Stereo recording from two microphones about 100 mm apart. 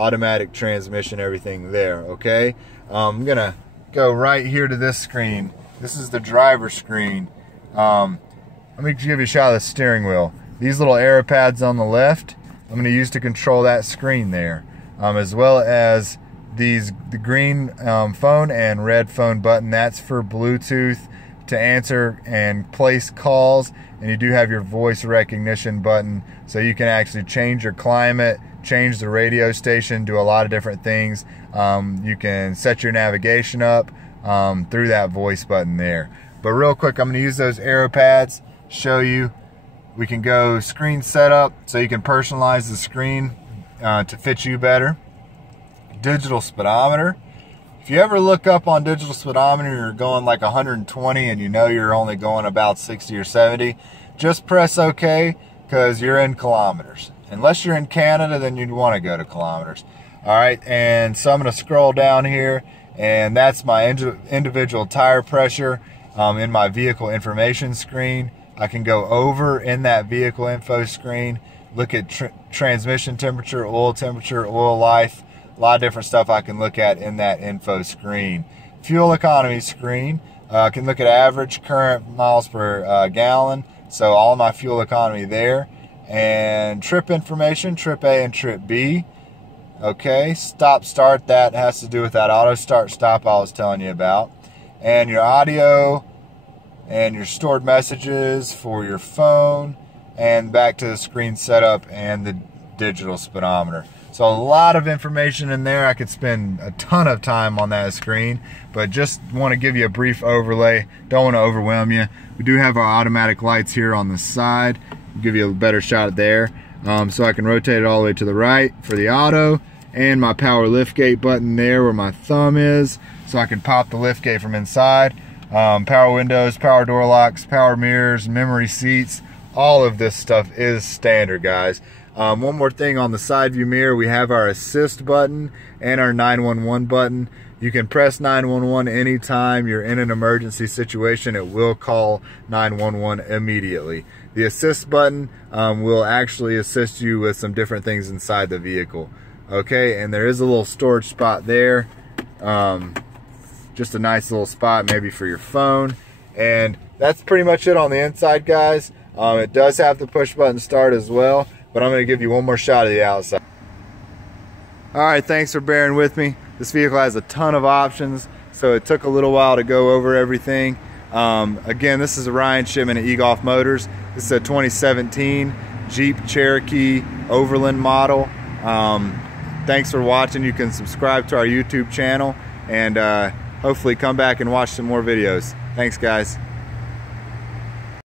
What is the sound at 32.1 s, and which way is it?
Speech, 30° right (ahead or behind).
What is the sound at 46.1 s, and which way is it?
Speech, 15° right (ahead or behind).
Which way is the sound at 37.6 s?
30° right (ahead or behind).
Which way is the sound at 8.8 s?
40° right (ahead or behind).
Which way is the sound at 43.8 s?
15° right (ahead or behind).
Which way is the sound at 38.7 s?
50° right (ahead or behind).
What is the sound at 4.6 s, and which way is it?
Speech, 40° right (ahead or behind).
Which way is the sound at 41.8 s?
20° right (ahead or behind).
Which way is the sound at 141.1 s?
20° right (ahead or behind).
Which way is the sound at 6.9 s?
40° right (ahead or behind).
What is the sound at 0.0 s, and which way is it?
A man's voice, 85° right.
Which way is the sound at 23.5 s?
45° right (ahead or behind).